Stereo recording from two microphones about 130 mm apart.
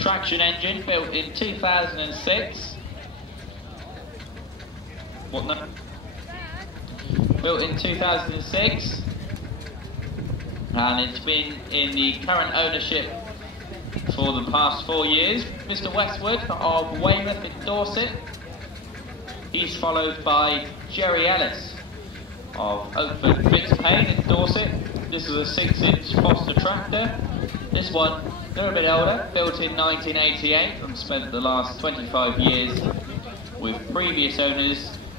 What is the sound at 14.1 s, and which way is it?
A man's voice, 40° left (ahead or behind).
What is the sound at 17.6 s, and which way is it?
Speech, 35° left (ahead or behind).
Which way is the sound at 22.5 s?
40° left (ahead or behind).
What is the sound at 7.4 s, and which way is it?
A man's voice, 40° left (ahead or behind).